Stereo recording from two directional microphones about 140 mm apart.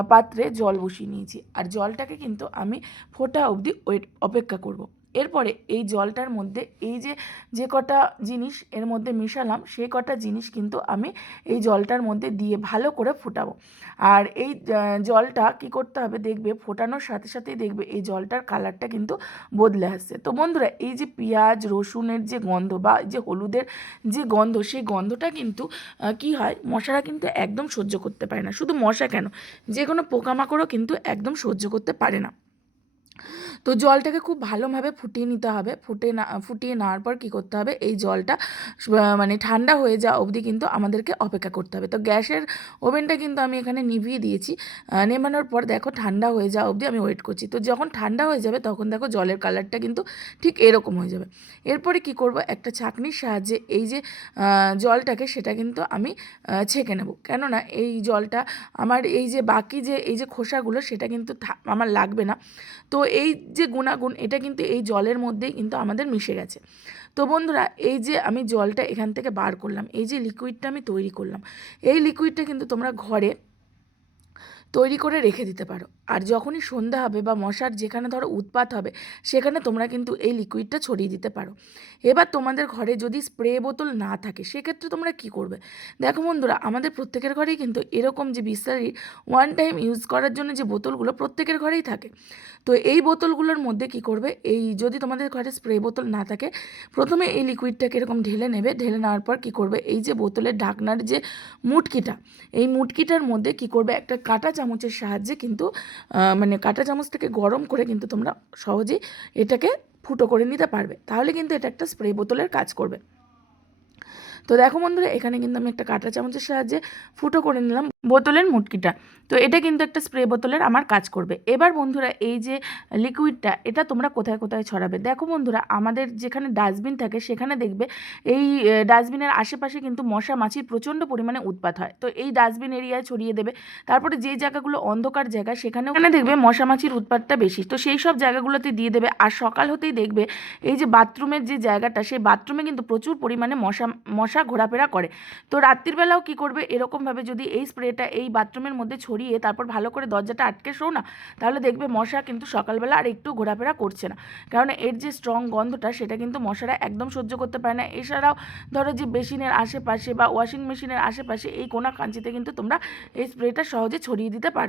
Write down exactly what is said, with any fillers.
পাত্রে জল বসিয়ে নিয়েছি, আর জলটাকে কিন্তু আমি ফোটা অবধি ওয়েট অপেক্ষা করব। এরপরে এই জলটার মধ্যে এই যে যে কটা জিনিস এর মধ্যে মিশালাম সেই কটা জিনিস কিন্তু আমি এই জলটার মধ্যে দিয়ে ভালো করে ফোটাবো। আর এই জলটা কি করতে হবে, দেখবে ফোটানোর সাথে সাথেই দেখবে এই জলটার কালারটা কিন্তু বদলে আসছে। তো বন্ধুরা, এই যে পেঁয়াজ রসুনের যে গন্ধ বা যে হলুদের যে গন্ধ, সেই গন্ধটা কিন্তু কি হয়, মশারা কিন্তু একদম সহ্য করতে পারে না। শুধু মশা কেন, যে কোনো পোকামাকড়ও কিন্তু একদম সহ্য করতে পারে না। তো জলটাকে খুব ভালোভাবে ফুটিয়ে নিতে হবে। ফুটে না ফুটিয়ে নেওয়ার পর কী করতে হবে, এই জলটা মানে ঠান্ডা হয়ে যাওয়া অবধি কিন্তু আমাদেরকে অপেক্ষা করতে হবে। তো গ্যাসের ওভেনটা কিন্তু আমি এখানে নিভিয়ে দিয়েছি। নেমানোর পর দেখো ঠান্ডা হয়ে যাওয়া অবধি আমি ওয়েট করছি। তো যখন ঠান্ডা হয়ে যাবে তখন দেখো জলের কালারটা কিন্তু ঠিক এরকম হয়ে যাবে। এরপরে কি করব, একটা ছাঁকনির সাহায্যে এই যে জলটাকে সেটা কিন্তু আমি ছেঁকে নেব। কেননা এই জলটা আমার এই যে বাকি যে এই যে খোসাগুলো সেটা কিন্তু আমার লাগবে না। তো এই যে গুণাগুণ এটা কিন্তু এই জলের মধ্যেই কিন্তু আমাদের মিশে গেছে। তো বন্ধুরা, এই যে আমি জলটা এখান থেকে বার করলাম, এই যে লিকুইডটা আমি তৈরি করলাম, এই লিকুইডটা কিন্তু তোমরা ঘরে তৈরি করে রেখে দিতে পারো। আর যখনই সন্ধ্যা হবে বা মশার যেখানে ধরো উৎপাত হবে সেখানে তোমরা কিন্তু এই লিকুইডটা ছড়িয়ে দিতে পারো। এবার তোমাদের ঘরে যদি স্প্রে বোতল না থাকে সেক্ষেত্রে তোমরা কি করবে, দেখো বন্ধুরা, আমাদের প্রত্যেকের ঘরেই কিন্তু এরকম যে বিসলারির ওয়ান টাইম ইউজ করার জন্য যে বোতলগুলো প্রত্যেকের ঘরেই থাকে। তো এই বোতলগুলোর মধ্যে কি করবে, এই যদি তোমাদের ঘরে স্প্রে বোতল না থাকে প্রথমে এই লিকুইডটাকে এরকম ঢেলে নেবে। ঢেলে নেওয়ার পর কী করবে, এই যে বোতলের ঢাকনার যে মুটকিটা, এই মুটকিটার মধ্যে কি করবে, একটা কাঁটা চামচের সাহায্যে কিন্তু মানে কাঁটা চামচটাকে গরম করে কিন্তু তোমরা সহজেই এটাকে ফুটো করে নিতে পারবে। তাহলে কিন্তু এটা একটা স্প্রে বোতলের কাজ করবে। তো দেখো বন্ধুরা, এখানে কিন্তু আমি একটা কাঁটা চামচের সাহায্যে ফুটো করে নিলাম বোতলের মুটকিটা। তো এটা কিন্তু একটা স্প্রে বোতলের আমার কাজ করবে। এবার বন্ধুরা, এই যে লিকুইডটা এটা তোমরা কোথায় কোথায় ছড়াবে, দেখো বন্ধুরা, আমাদের যেখানে ডাস্টবিন থাকে সেখানে দেখবে এই ডাস্টবিনের আশেপাশে কিন্তু মশা মাছির প্রচণ্ড পরিমাণে উৎপাত হয়। তো এই ডাস্টবিন এরিয়ায় ছড়িয়ে দেবে। তারপরে যে জায়গাগুলো অন্ধকার জায়গা সেখানেও দেখবে মশা মাছির উৎপাতটা বেশি, তো সেই সব জায়গাগুলোতে দিয়ে দেবে। আর সকাল হতেই দেখবে এই যে বাথরুমের যে জায়গাটা, সেই বাথরুমে কিন্তু প্রচুর পরিমাণে মশা মশা ঘোরাফেরা করে। তো রাত্রিবেলাও কি করবে, এরকমভাবে যদি এই স্প্রেটা এই বাথরুমের মধ্যে ছড়িয়ে তারপর ভালো করে দরজাটা আটকে শোও না, তাহলে দেখবে মশা কিন্তু সকালবেলা আর একটু ঘোরাফেরা করছে না। কারণ এর যে স্ট্রং গন্ধটা সেটা কিন্তু মশারা একদম সহ্য করতে পারে না। এছাড়াও ধরো যে বেসিনের আশেপাশে বা ওয়াশিং মেশিনের আশেপাশে এই কোনা কাঞ্চিতে কিন্তু তোমরা এই স্প্রেটা সহজে ছড়িয়ে দিতে পারো।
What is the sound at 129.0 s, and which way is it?
Speech, 10° right (ahead or behind).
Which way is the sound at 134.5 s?
5° right (ahead or behind).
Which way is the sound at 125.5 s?
15° right (ahead or behind).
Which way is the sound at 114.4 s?
25° right (ahead or behind).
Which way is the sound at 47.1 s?
25° right (ahead or behind).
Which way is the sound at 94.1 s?
20° right (ahead or behind).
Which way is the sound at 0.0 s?
15° right (ahead or behind).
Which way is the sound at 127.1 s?
15° right (ahead or behind).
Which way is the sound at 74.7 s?
30° right (ahead or behind).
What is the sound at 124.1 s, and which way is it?
Speech, 20° right (ahead or behind).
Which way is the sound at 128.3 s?
5° right (ahead or behind).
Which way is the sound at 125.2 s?
Centre (ahead or behind).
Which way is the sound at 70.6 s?
15° right (ahead or behind).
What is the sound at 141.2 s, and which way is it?
Speech, 15° right (ahead or behind).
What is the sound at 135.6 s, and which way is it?
Speech, 10° right (ahead or behind).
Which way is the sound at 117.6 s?
20° right (ahead or behind).